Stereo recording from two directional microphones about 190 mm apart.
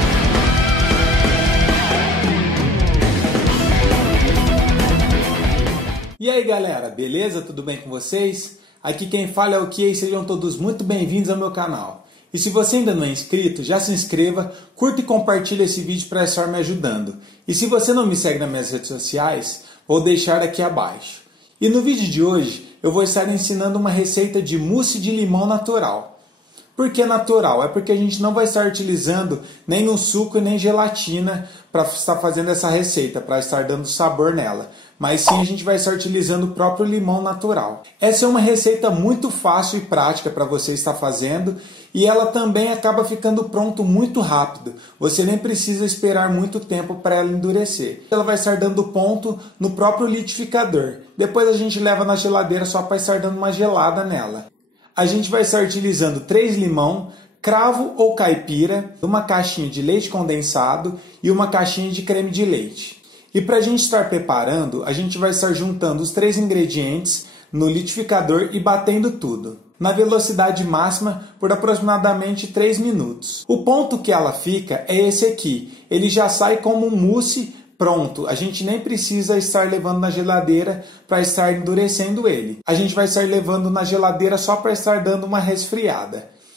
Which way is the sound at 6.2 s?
25° right (ahead or behind).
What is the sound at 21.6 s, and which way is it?
Speech, 25° right (ahead or behind).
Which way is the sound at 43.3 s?
25° right (ahead or behind).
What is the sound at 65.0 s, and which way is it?
Speech, 20° right (ahead or behind).